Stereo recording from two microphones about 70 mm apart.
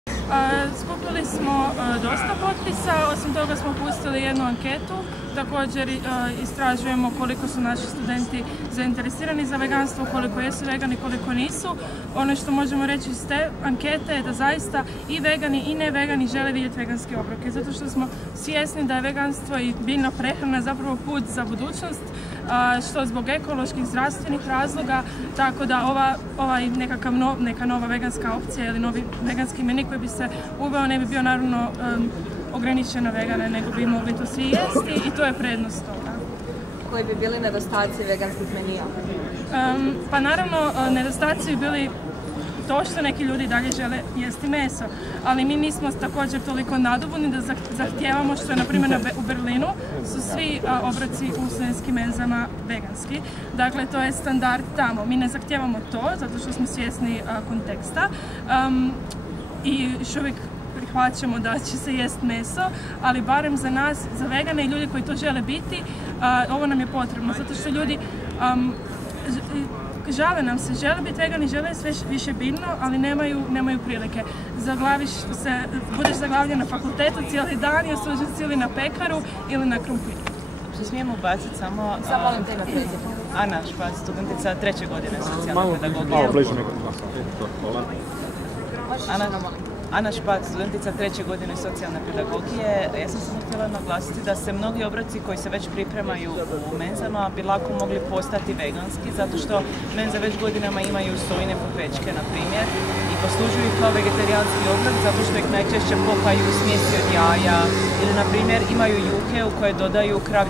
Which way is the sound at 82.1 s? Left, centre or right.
Right.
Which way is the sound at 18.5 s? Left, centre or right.
Centre.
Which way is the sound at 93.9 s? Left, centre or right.
Centre.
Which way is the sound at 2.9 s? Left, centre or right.
Centre.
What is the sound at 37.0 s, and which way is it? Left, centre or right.
Speech, right.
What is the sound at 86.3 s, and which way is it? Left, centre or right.
A man's voice, right.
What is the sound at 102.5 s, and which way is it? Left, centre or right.
Speech, right.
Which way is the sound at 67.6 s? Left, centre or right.
Centre.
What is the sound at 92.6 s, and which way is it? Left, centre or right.
Speech, centre.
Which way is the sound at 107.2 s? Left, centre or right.
Centre.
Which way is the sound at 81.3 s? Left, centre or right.
Centre.